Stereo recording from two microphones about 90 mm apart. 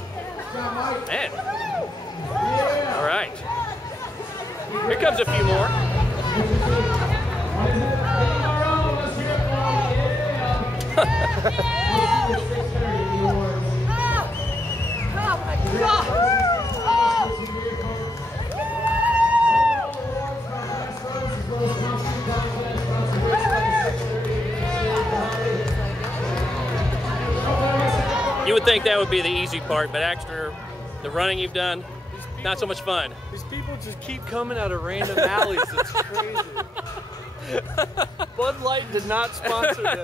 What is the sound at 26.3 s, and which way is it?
Run, 5° left (ahead or behind).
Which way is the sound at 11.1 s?
5° right (ahead or behind).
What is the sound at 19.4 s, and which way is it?
Music, 10° right (ahead or behind).